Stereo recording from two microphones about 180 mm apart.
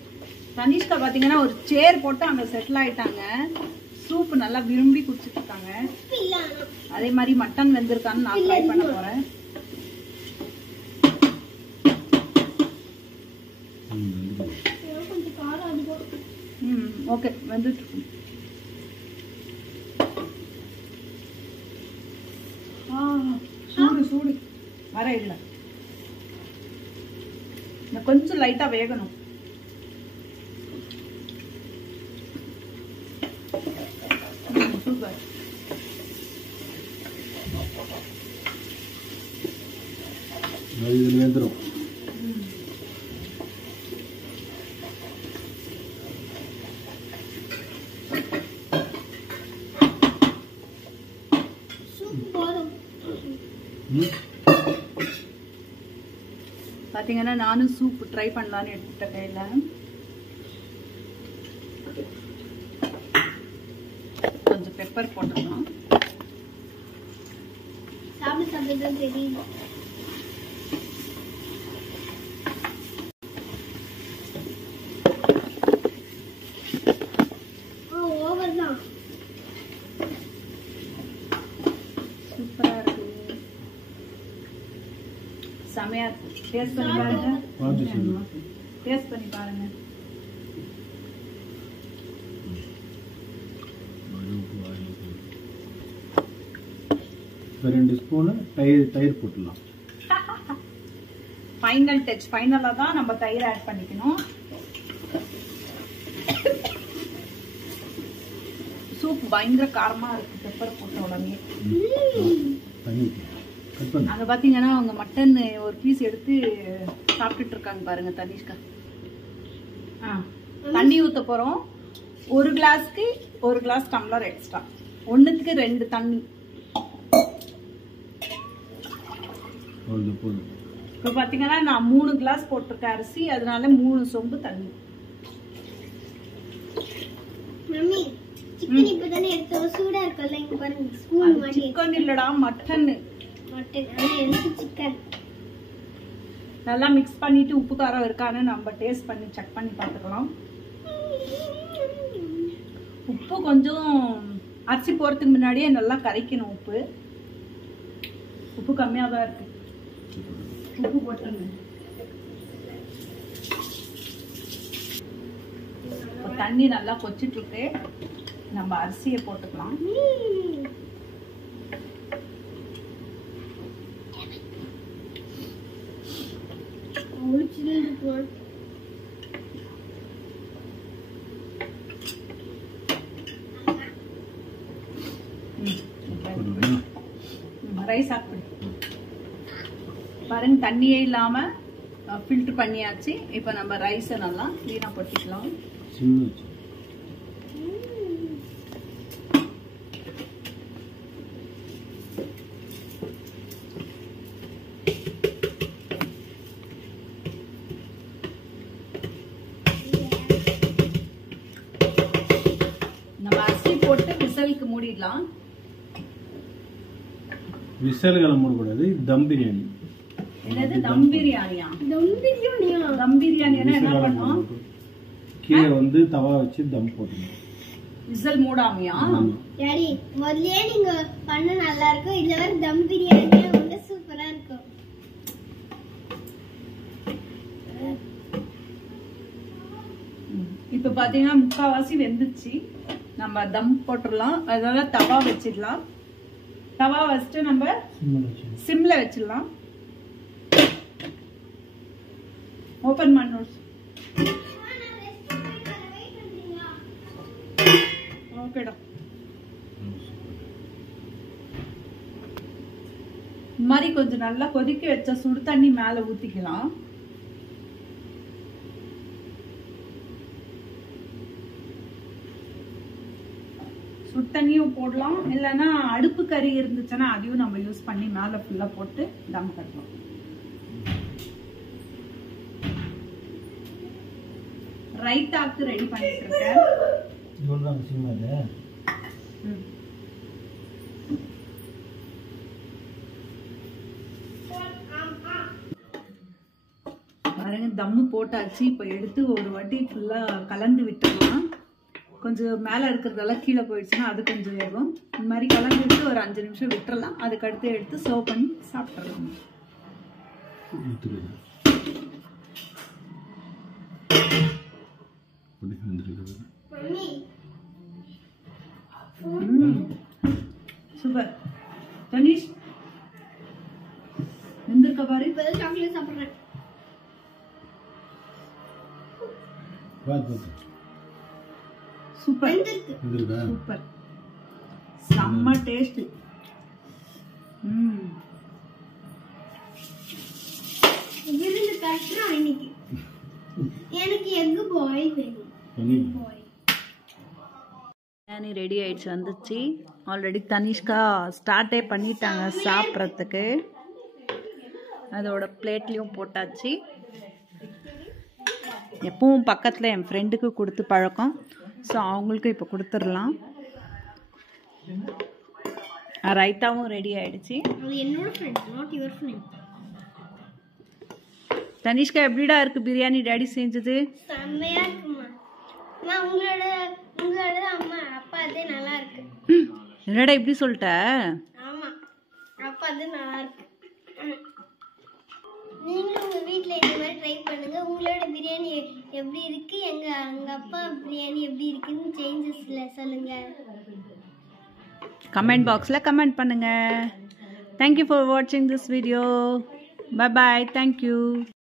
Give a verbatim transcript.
தனிஷ்கா பாத்தீங்கன்னா ஒரு சேர் போட்டு அங்க செட்டில் ஆயிட்டாங்க. சூப் நல்லா விரும்பி குடிச்சிட்டு இருக்காங்க. அதே மாதிரி மட்டன் வெந்திருக்கான்னு நான் ட்ரை பண்ண போறேன். ம் ஓகே வெந்துட்டு இருக்கு. சூடு சூடு வர இல்ல, கொஞ்சம் லைட்டா வேகணும். சூப்பர். வெந்துரும். பாத்தீங்கன்னா நானும் சூப் ட்ரை பண்ணலான்னு எடுத்துட்ட கையில. கொஞ்சம் பெப்பர் போட்டுக்கலாம். சாப்பிட சாப்பிட தெரியும். ஓவர் தான். சூப்பரா இருக்கு. செமையா இருக்கு. டேஸ்ட் பண்ணி பாருங்க. டேஸ்ட் பண்ணி பாருங்க. ரெண்டு ஸ்பூன் தயிர் தயிர் போட்டுலாம். Final touch. ஃபைனலா தான் நம்ம தயிர் ஆட் பண்ணிக்கணும். சூப் பயங்கர காரமா இருக்கு பெப்பர் போட்ட உடனே. அங்க பாத்தீங்கன்னா அவங்க மட்டன் ஒரு பீஸ் எடுத்து சாப்பிட்டுட்டு இருக்காங்க பாருங்க தனிஷ்கா. தண்ணி ஊத்த போறோம். ஒரு கிளாஸ்க்கு ஒரு கிளாஸ் டம்ளர் எக்ஸ்ட்ரா, ஒண்ணுக்கு ரெண்டு தண்ணி. இப்ப பாத்தீங்கன்னா நான் மூணு கிளாஸ் போட்டிருக்கேன் அரிசி, அதனால மூணு சொம்பு தண்ணி. சிக்கன் இல்லடா மட்டன். நல்லா மிக்ஸ் பண்ணிட்டு உப்பு காரம் இருக்கான்னு நம்ம டேஸ்ட் பண்ணி செக் பண்ணி பார்த்துக்கலாம். உப்பு கொஞ்சம் அரிசி போறதுக்கு முன்னாடியே நல்லா கரைக்கணும். உப்பு உப்பு கம்மியா தான் இருக்கு. உப்பு போட்டுருங்க. தண்ணி நல்லா கொச்சிட்டு இருக்கு. நம்ம அரிசியை போட்டுக்கலாம். ரைஸ் ஆட் பண்ணி பாருங்க. தண்ணியே இல்லாம ஃபில்டர் பண்ணியாச்சு. இப்ப நம்ம ரைஸை நல்லா கிளீனா போட்டுக்கலாம். நம்ம அரிசி போட்டு விசலுக்கு மூடிடலாம். విసల్ గల మూడు కూడా ఇది దమ్ బిర్యానీ. ఇది దమ్ బిర్యాனியா? దమ్ బిర్యాனியா? దమ్ பிரியாணினா என்ன பண்ணோம்? கீழே வந்து தவா வச்சு தம் போடணும். விசல் மூடாமையா? டாடி முதல்லயே நீங்க பண்ண நல்லா இருக்கும். இதுல வர தம் பிரியாணியே வந்து சூப்பரா இருக்கும். இப்போ பாத்தீங்கன்னா முக்காவாசி வெந்துச்சு. நம்ம தம் போட்டுறலாம். அதனால தவா வச்சிடலாம். தவா வச்சிட்டு நம்ம சிம்ல வச்சிடலாம். ஓபன் பண்ணோம். ஓகேடா. மாதிரி கொஞ்சம் நல்லா கொதிக்க வச்ச சுடு தண்ணி மேல ஊத்திக்கலாம். சுடு தண்ணியும் போடலாம். இல்லைன்னா அடுப்பு கறி இருந்துச்சுன்னா அதையும் நம்ம யூஸ் பண்ணி மேல ஃபுல்லா போட்டு தம் கட்டலாம். ரைத்தாக்கு ரெடி பண்ணிட்டு இருக்கேன். இதுதான் சிம்மல. ம். பாருங்க தம்மு போட்டாச்சு. இப்போ எடுத்து ஒரு வாட்டி ஃபுல்லா கலந்து விட்டுறலாம். கொஞ்சம் மேலே இருக்கிறதெல்லாம் கீழே போயிடுச்சுன்னா அது கொஞ்சம் வேகும். இந்த மாதிரி கலந்து விட்டு ஒரு அஞ்சு நிமிஷம் விட்டுறலாம். அதுக்கடுத்து எடுத்து சர்வ் பண்ணி சாப்பிட்றலாம். சூப்பர். தனிஷ் வெந்திருக்க பாரு. இப்போ சாக்லேட் சாப்பிட்றேன். Super super. செம்ம டேஸ்ட். ம் விருந்து கஷ்டம் இன்னைக்கு. எனக்கு எக் பாயில் வேணும். பன்னீர் பாயில். பிரியாணி ரெடி ஆயிடுச்சு, வந்துச்சு. ஆல்ரெடி தனிஷ்கா ஸ்டார்ட்டே பண்ணிட்டாங்க சாப்பிட்றதுக்கு. அதோட பிளேட்லேயும் போட்டாச்சு. எப்பவும் பக்கத்தில் என் ஃப்ரெண்டுக்கு கொடுத்து பழக்கம். ஸோ அவங்களுக்கும் இப்போ கொடுத்துடலாம். ரைத்தாவும் ரெடி ஆயிடுச்சு. தனிஷ்கா எப்படிடா இருக்கு பிரியாணி டேடி செஞ்சது? செம்மையா இருக்குமா? உங்களோட உங்களோட அம்மா அப்பா அது நல்லா இருக்கு. என்னடா இப்படி சொல்லிட்ட? ஆமா அப்பா அது நல்லா இருக்கு. நீங்களும் உங்க வீட்ல இந்த மாதிரி ட்ரை பண்ணுங்க. உங்களோட பிரியாணி எப்படி இருக்கு, எங்க அங்க அப்பா பிரியாணி எப்படி இருக்குன்னு சேஞ்சஸ்ல சொல்லுங்க. கமெண்ட் பாக்ஸ்ல கமெண்ட் பண்ணுங்க. Thank you for watching this video. Bye bye. Thank you.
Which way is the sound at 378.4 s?
25° left (ahead or behind).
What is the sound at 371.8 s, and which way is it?
Speech, centre (ahead or behind).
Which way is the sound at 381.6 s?
25° left (ahead or behind).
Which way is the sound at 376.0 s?
25° left (ahead or behind).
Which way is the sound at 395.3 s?
Centre (ahead or behind).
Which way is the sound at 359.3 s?
5° left (ahead or behind).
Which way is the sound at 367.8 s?
45° left (ahead or behind).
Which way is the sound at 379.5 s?
5° left (ahead or behind).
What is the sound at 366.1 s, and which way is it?
Speech, 5° left (ahead or behind).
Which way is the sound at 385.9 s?
25° left (ahead or behind).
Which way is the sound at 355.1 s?
5° left (ahead or behind).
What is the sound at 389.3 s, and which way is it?
Child singing, 25° left (ahead or behind).